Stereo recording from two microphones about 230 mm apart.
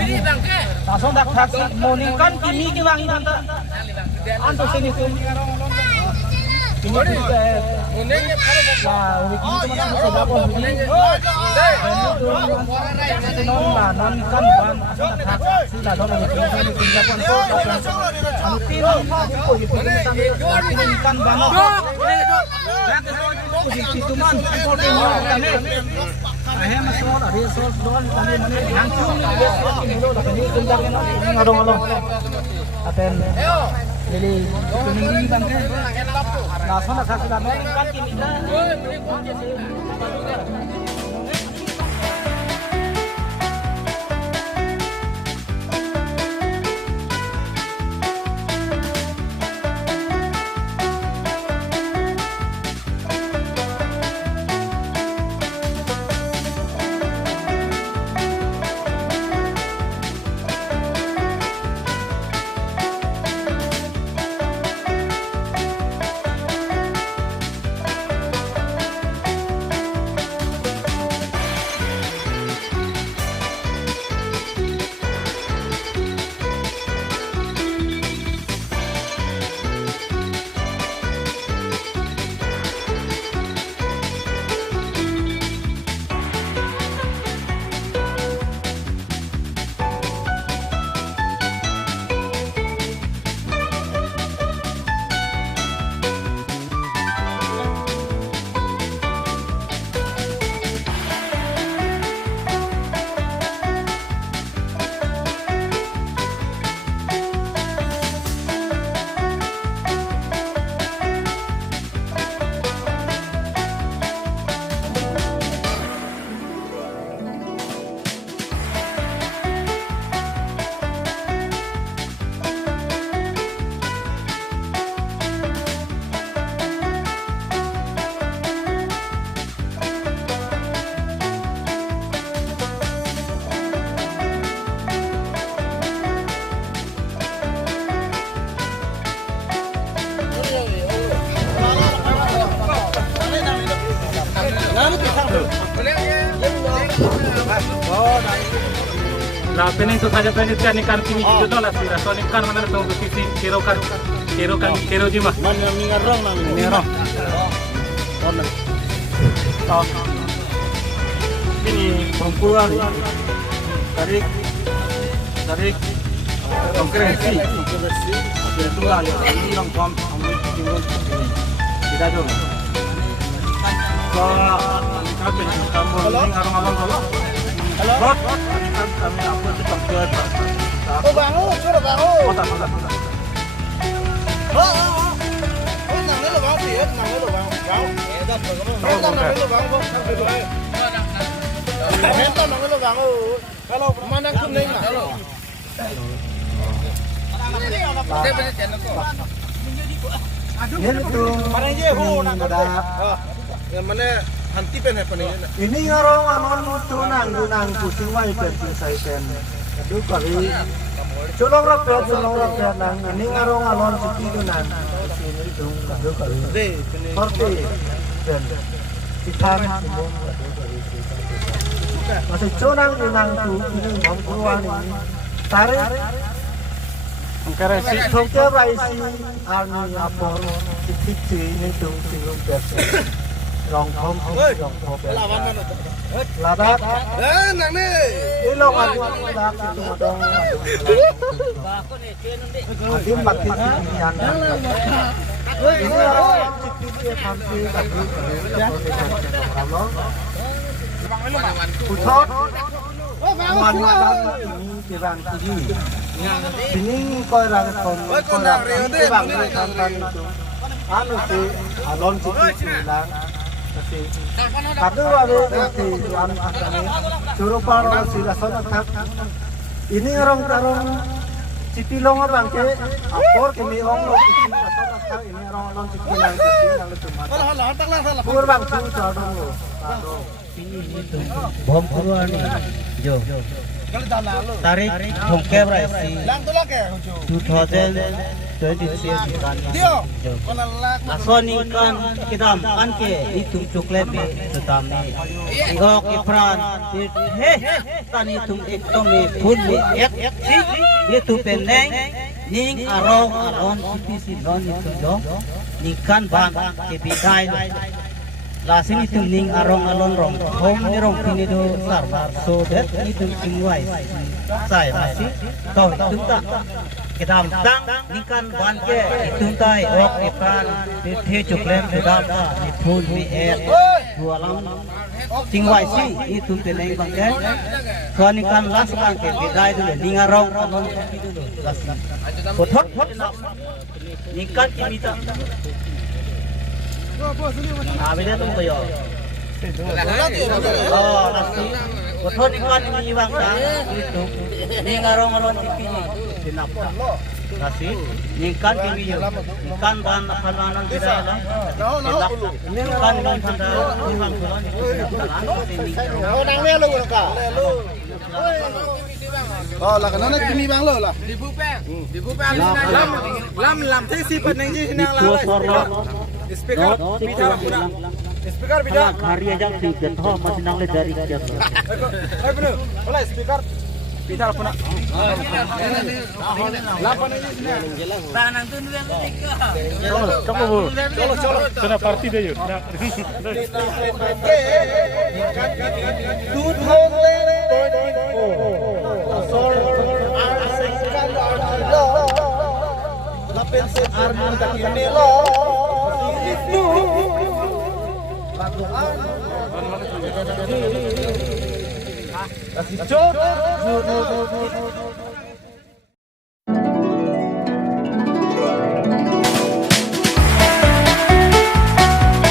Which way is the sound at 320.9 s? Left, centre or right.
Left.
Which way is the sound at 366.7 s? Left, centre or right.
Right.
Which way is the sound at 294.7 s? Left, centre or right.
Left.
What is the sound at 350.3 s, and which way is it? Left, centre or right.
Speech, left.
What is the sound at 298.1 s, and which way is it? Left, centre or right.
Speech, left.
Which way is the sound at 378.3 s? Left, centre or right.
Centre.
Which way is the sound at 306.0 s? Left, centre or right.
Left.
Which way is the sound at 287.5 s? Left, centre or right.
Left.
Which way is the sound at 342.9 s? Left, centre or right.
Left.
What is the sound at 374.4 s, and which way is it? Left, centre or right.
Speech, centre.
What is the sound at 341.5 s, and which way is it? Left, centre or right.
A man's voice, left.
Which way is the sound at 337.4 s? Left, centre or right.
Left.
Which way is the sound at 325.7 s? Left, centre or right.
Left.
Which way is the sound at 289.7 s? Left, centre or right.
Right.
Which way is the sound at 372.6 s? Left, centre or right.
Right.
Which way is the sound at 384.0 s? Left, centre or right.
Right.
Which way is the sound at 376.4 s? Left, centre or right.
Left.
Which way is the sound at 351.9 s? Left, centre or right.
Right.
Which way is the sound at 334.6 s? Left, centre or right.
Left.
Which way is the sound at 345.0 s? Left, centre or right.
Left.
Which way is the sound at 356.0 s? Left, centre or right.
Right.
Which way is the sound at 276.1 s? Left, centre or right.
Right.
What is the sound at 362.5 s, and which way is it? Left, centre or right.
Speech, right.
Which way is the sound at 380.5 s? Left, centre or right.
Centre.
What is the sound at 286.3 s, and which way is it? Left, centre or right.
Speech, right.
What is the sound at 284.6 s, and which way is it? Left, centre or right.
Speech, left.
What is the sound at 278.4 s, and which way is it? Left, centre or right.
Speech, centre.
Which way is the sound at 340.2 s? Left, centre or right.
Right.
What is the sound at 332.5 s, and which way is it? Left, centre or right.
A man's voice, left.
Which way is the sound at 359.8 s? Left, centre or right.
Centre.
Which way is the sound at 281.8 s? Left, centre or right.
Left.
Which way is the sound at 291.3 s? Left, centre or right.
Left.